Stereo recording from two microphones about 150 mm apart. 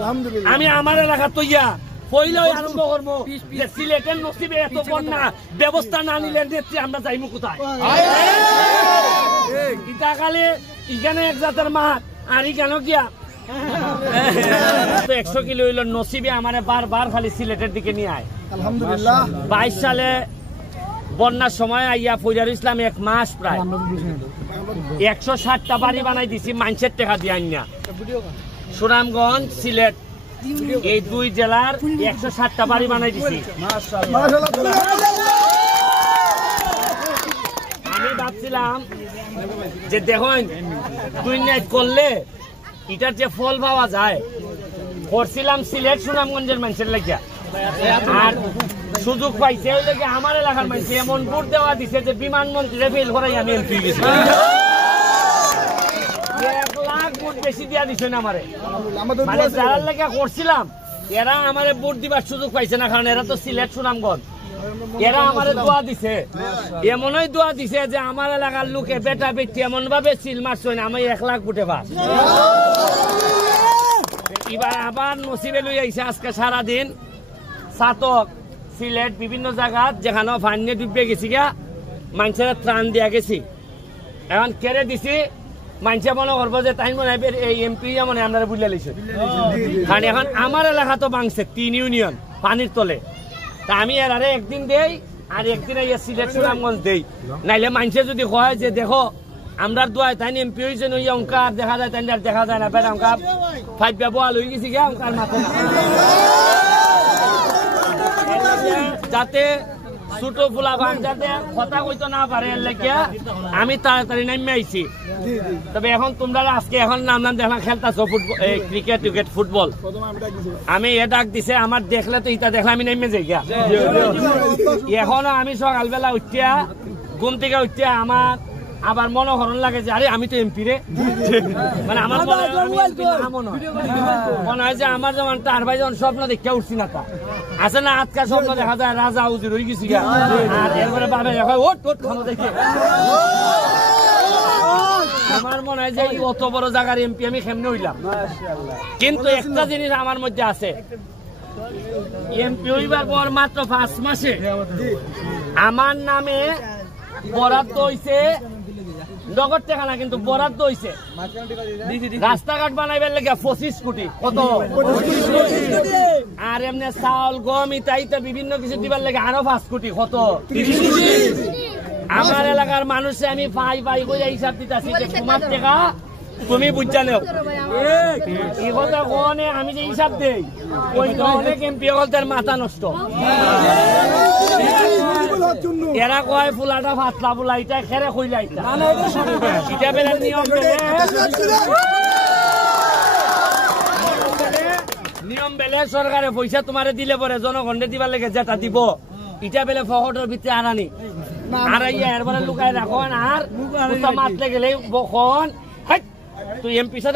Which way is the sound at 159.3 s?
20° right (ahead or behind).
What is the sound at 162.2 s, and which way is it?
Speech, centre (ahead or behind).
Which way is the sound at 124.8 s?
5° left (ahead or behind).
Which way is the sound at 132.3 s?
10° right (ahead or behind).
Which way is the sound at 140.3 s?
5° right (ahead or behind).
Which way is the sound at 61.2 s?
30° left (ahead or behind).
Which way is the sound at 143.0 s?
25° left (ahead or behind).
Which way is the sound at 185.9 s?
5° right (ahead or behind).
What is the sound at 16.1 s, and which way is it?
Speech, 10° right (ahead or behind).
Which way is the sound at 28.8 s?
25° left (ahead or behind).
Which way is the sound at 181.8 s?
Centre (ahead or behind).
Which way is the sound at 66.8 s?
5° left (ahead or behind).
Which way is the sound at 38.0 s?
10° left (ahead or behind).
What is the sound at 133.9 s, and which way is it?
A man's voice, 30° right (ahead or behind).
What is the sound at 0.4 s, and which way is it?
A man's voice, 30° left (ahead or behind).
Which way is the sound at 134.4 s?
5° right (ahead or behind).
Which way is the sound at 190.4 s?
40° right (ahead or behind).